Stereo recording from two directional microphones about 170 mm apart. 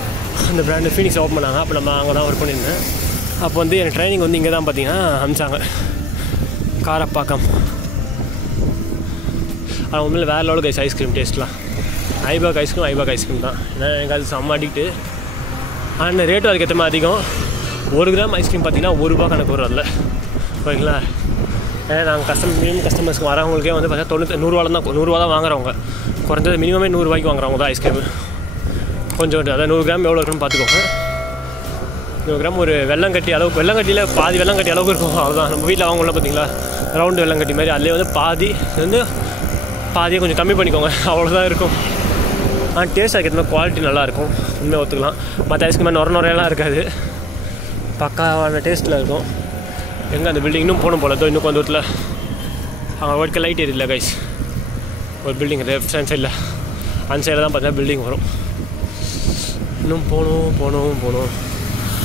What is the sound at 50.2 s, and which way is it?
Speech, 5° right (ahead or behind).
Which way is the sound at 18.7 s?
Centre (ahead or behind).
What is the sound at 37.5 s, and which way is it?
Speech, 5° left (ahead or behind).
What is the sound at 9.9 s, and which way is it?
Speech, 10° left (ahead or behind).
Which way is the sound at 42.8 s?
15° right (ahead or behind).